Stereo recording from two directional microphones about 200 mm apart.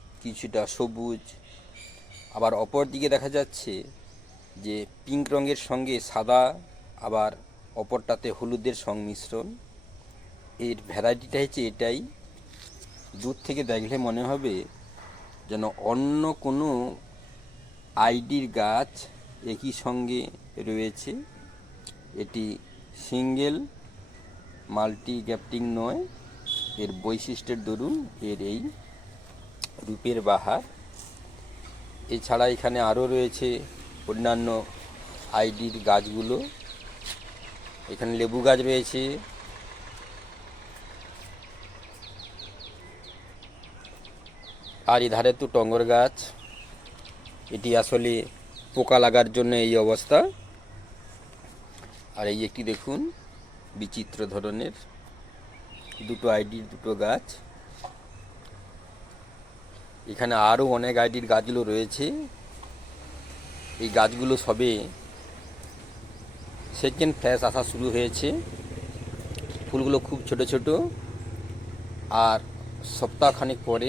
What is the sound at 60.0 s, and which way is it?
Speech, 5° left (ahead or behind).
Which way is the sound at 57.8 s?
30° right (ahead or behind).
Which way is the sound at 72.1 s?
5° left (ahead or behind).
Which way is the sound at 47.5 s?
5° left (ahead or behind).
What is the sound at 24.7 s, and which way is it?
Speech, 5° left (ahead or behind).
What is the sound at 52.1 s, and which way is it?
Speech, 5° left (ahead or behind).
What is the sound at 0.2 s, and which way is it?
Speech, 5° left (ahead or behind).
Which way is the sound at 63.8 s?
5° left (ahead or behind).